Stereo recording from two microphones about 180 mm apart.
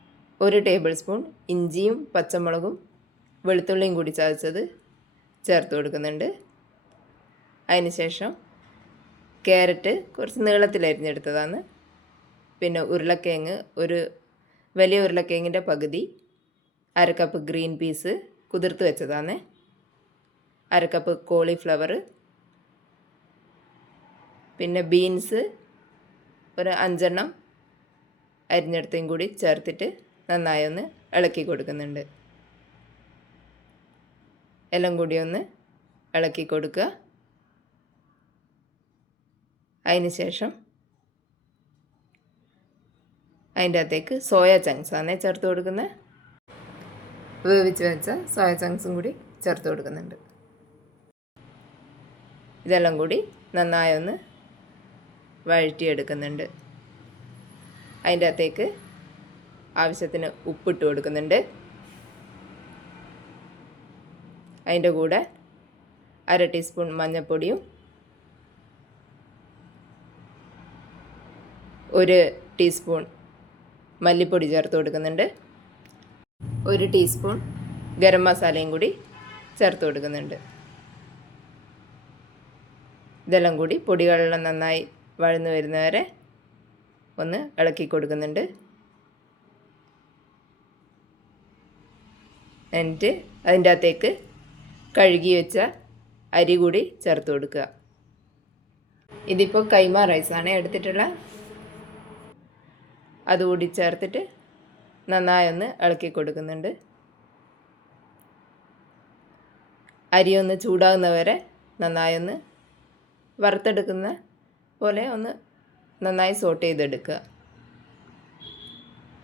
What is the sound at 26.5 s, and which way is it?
Speech, 40° right (ahead or behind).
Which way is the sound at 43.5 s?
40° right (ahead or behind).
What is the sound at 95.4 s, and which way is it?
A woman's voice, 35° right (ahead or behind).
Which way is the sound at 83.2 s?
40° right (ahead or behind).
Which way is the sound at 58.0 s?
40° right (ahead or behind).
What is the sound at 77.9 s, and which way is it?
Speech, 40° right (ahead or behind).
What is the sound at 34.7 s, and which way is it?
Speech, 40° right (ahead or behind).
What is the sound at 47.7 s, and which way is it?
A woman's voice, 15° right (ahead or behind).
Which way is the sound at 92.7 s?
40° right (ahead or behind).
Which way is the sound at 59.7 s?
40° right (ahead or behind).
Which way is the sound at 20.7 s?
40° right (ahead or behind).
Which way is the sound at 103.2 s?
35° right (ahead or behind).